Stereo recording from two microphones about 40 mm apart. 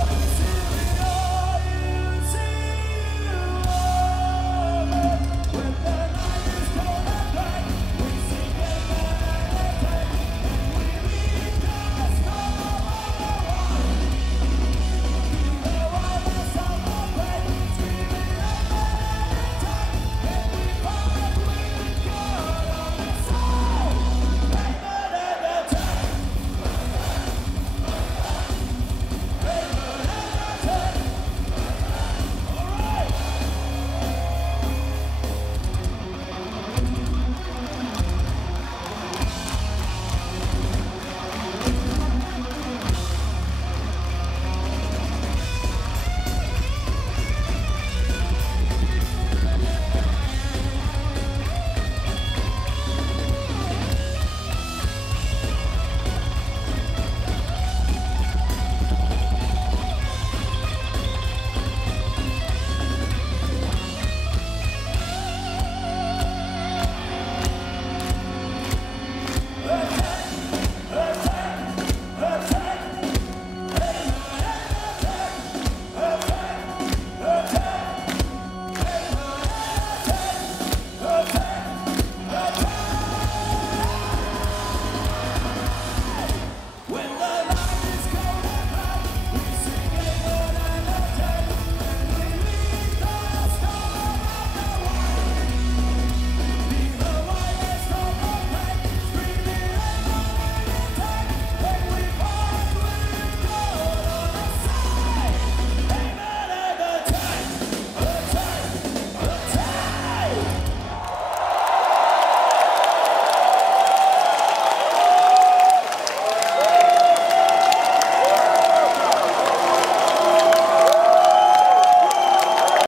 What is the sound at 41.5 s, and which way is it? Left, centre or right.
Music, centre.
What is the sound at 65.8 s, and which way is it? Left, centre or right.
Music, centre.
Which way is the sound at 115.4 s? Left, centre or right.
Centre.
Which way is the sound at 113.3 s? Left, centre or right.
Centre.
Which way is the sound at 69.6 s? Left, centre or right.
Centre.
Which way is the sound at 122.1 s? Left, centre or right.
Centre.